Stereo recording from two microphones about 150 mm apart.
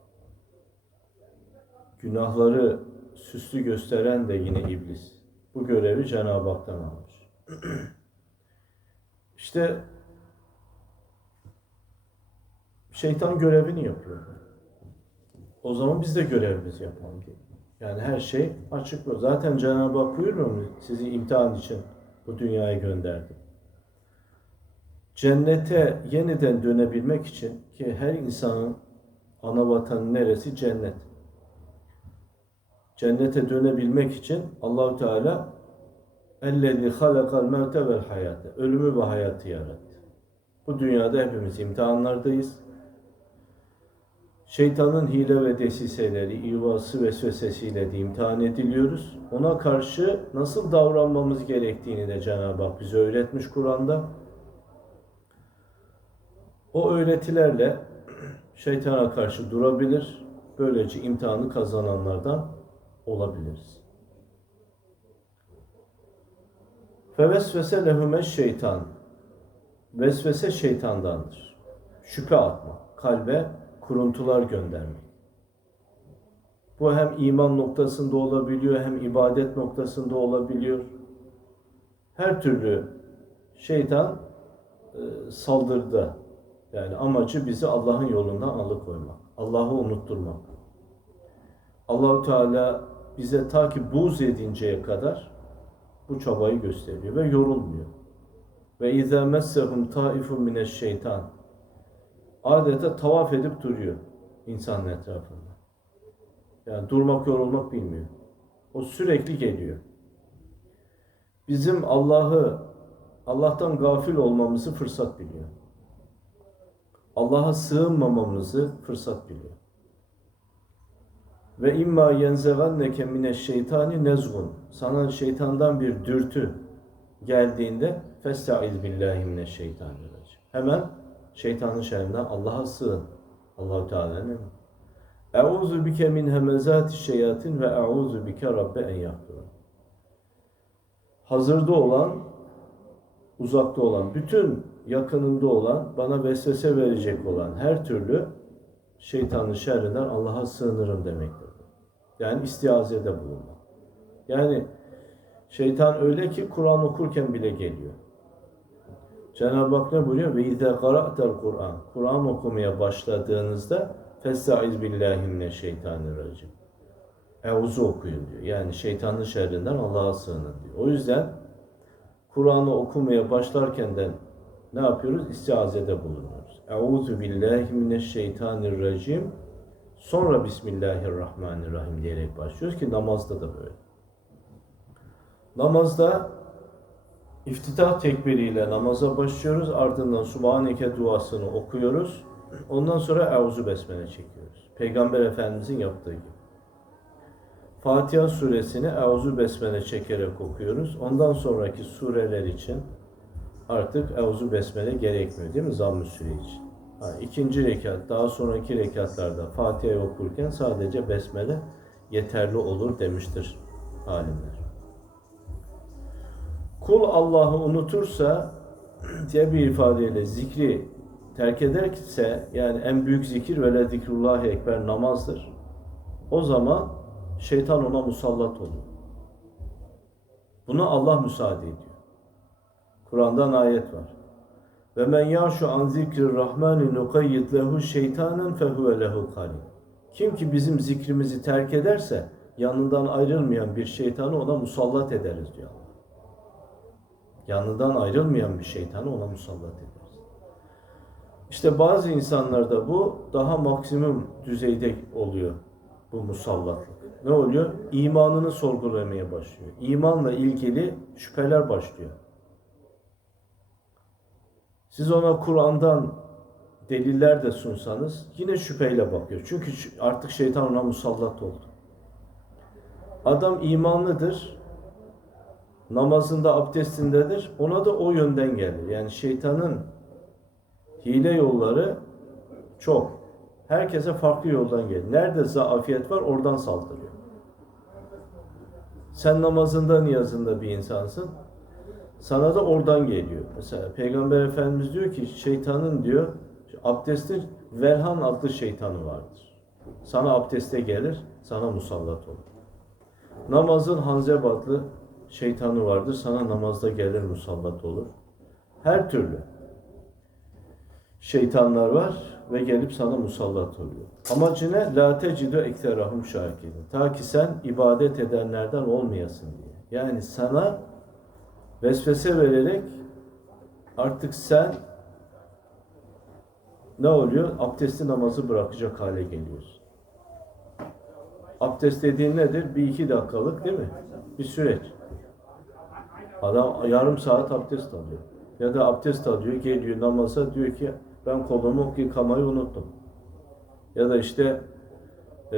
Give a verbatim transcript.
Günahları süslü gösteren de yine iblis. Bu görevi Cenab-ı Hak'tan almış. İşte şeytan görevini yapıyor. O zaman biz de görevimizi yapalım diye. Yani her şey açık. Zaten Cenab-ı Hak buyuruyor mu? Sizi imtihan için bu dünyaya gönderdi. Cennete yeniden dönebilmek için, ki her insanın ana vatanı neresi? Cennet. Cennete dönebilmek için Allah-u Teala اَلَّذِي خَلَقَ الْمَوْتَ وَالْحَيَاةَ ölümü ve hayatı yarattı. Bu dünyada hepimiz imtihanlardayız. Şeytanın hile ve desiseleri, ivası, vesvesesiyle de imtihan ediliyoruz. Ona karşı nasıl davranmamız gerektiğini de Cenab-ı Hak bize öğretmiş Kur'an'da. O öğretilerle şeytana karşı durabilir, böylece imtihanı kazananlardan olabiliriz. Fevesvese lehüme şeytan. Vesvese şeytandandır. Şüphe atma, kalbe kuruntular göndermek. Bu hem iman noktasında olabiliyor, hem ibadet noktasında olabiliyor. Her türlü şeytan e, saldırıda. Yani amacı bizi Allah'ın yolundan alıkoymak, Allah'ı unutturmak. Allah-u Teala bize ta ki buğz edinceye kadar bu çabayı gösteriyor ve yorulmuyor. Ve izâ messehum taifun mineşşeytan. Adeta tavaf edip duruyor insanın etrafında. Yani durmak, yorulmak bilmiyor. O sürekli geliyor. Bizim Allah'ı, Allah'tan gafil olmamızı fırsat biliyor. Allah'a sığınmamamızı fırsat biliyor. Ve imma yenzeganneke mineşşeytani nezgun. Sana şeytandan bir dürtü geldiğinde festaiz billahi mineşşeytanirracim. Hemen şeytanın şerrinden Allah'a sığın. Allah-u Teala'nın. Euzu bike min hemezati şeyatin ve euzu bike rabbe en yahdurun. Hazırda olan, uzakta olan, bütün yakınında olan, bana vesvese verecek olan her türlü şeytanın şerrinden Allah'a sığınırım demektir. Yani istiazede bulunmak. Yani şeytan öyle ki Kur'an okurken bile geliyor. Cenab-ı Hak ne buyuruyor? Ve izâ qara'tel Kur'an. Kur'an okumaya başladığınızda festaiz billahi mineşşeytanirracim. Euzu okuyun diyor. Yani şeytanın şerrinden Allah'a sığının diyor. O yüzden Kur'an'ı okumaya başlarken de ne yapıyoruz? İstiazede bulunuyoruz. Euzu billahi mineşşeytanirracim. Sonra Bismillahirrahmanirrahim diyerek başlıyoruz ki namazda da böyle. Namazda iftitah tekbiriyle namaza başlıyoruz. Ardından Subhaneke duasını okuyoruz. Ondan sonra Euzu Besmele çekiyoruz. Peygamber Efendimizin yaptığı gibi. Fatiha suresini Euzu Besmele çekerek okuyoruz. Ondan sonraki sureler için artık Euzu Besmele gerekmiyor değil mi? Zamm-ı Süre için. Yani ikinci rekat, daha sonraki rekatlarda Fatiha'yı okurken sadece Besmele yeterli olur demiştir alimler. Kul Allah'ı unutursa diye bir ifadeyle zikri terk ederse, yani en büyük zikir ve le zikrullahi ekber namazdır. O zaman şeytan ona musallat olur. Buna Allah müsaade ediyor. Kur'an'dan ayet var. Ve men ya'şu an zikrir rahmani nuqayyid lehu şeytanen fehuve lehu qarin. Kim ki bizim zikrimizi terk ederse yanından ayrılmayan bir şeytanı ona musallat ederiz diyor Allah. Yanından ayrılmayan bir şeytanı ona musallat ederiz. İşte bazı insanlarda bu daha maksimum düzeyde oluyor, bu musallatlık. Ne oluyor? İmanını sorgulamaya başlıyor. İmanla ilgili şüpheler başlıyor. Siz ona Kur'an'dan deliller de sunsanız yine şüpheyle bakıyor. Çünkü artık şeytan ona musallat oldu. Adam imanlıdır, namazında, abdestindedir. Ona da o yönden gelir. Yani şeytanın hile yolları çok. Herkese farklı yoldan gelir. Nerede zaafiyet var oradan saldırıyor. Sen namazında, niyazında bir insansın. Sana da oradan geliyor. Mesela Peygamber Efendimiz diyor ki şeytanın diyor abdestin velhan adlı şeytanı vardır. Sana abdeste gelir, sana musallat olur. Namazın hanzeb adlı şeytanı vardır. Sana namazda gelir, musallat olur. Her türlü şeytanlar var ve gelip sana musallat oluyor. Amacı ne? La tecidu ekserahum şakidin. Ta ki sen ibadet edenlerden olmayasın diye. Yani sana vesvese vererek artık sen ne oluyor? Abdesti, namazı bırakacak hale geliyorsun. Abdest dediğin nedir? Bir iki dakikalık değil mi? Bir süreç. Adam yarım saat abdest alıyor. Ya da abdest alıyor, geliyor namaza, diyor ki ben kolumu yıkamayı unuttum. Ya da işte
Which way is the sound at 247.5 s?
15° left (ahead or behind).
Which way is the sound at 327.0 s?
15° left (ahead or behind).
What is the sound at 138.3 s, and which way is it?
Speech, 15° left (ahead or behind).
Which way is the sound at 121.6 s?
20° left (ahead or behind).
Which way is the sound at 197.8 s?
15° left (ahead or behind).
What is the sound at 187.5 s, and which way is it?
Speech, 10° left (ahead or behind).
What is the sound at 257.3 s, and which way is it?
A man's voice, 15° left (ahead or behind).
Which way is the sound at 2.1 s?
15° left (ahead or behind).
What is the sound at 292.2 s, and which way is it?
Speech, 20° left (ahead or behind).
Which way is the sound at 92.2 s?
15° left (ahead or behind).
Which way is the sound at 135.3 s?
15° left (ahead or behind).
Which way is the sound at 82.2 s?
15° left (ahead or behind).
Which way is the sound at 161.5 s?
20° left (ahead or behind).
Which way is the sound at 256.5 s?
35° left (ahead or behind).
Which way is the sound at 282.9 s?
35° left (ahead or behind).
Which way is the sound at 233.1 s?
15° left (ahead or behind).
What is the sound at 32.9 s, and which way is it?
A man's voice, 15° left (ahead or behind).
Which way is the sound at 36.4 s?
15° left (ahead or behind).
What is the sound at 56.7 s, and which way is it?
Speech, 15° left (ahead or behind).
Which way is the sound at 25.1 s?
15° left (ahead or behind).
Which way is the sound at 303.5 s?
15° left (ahead or behind).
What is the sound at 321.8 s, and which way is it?
Speech, 15° left (ahead or behind).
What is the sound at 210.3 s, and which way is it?
Speech, 20° left (ahead or behind).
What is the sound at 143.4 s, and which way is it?
A man's voice, 20° left (ahead or behind).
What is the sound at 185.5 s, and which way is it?
Speech, 15° left (ahead or behind).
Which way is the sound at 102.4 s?
15° left (ahead or behind).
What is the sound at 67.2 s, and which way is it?
Speech, 15° left (ahead or behind).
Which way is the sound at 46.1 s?
20° left (ahead or behind).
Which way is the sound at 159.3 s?
15° left (ahead or behind).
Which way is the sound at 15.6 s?
15° left (ahead or behind).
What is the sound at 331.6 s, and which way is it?
Speech, 15° left (ahead or behind).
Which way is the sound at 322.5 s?
15° left (ahead or behind).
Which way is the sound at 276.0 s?
15° left (ahead or behind).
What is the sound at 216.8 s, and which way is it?
Speech, 15° left (ahead or behind).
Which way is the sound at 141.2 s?
15° left (ahead or behind).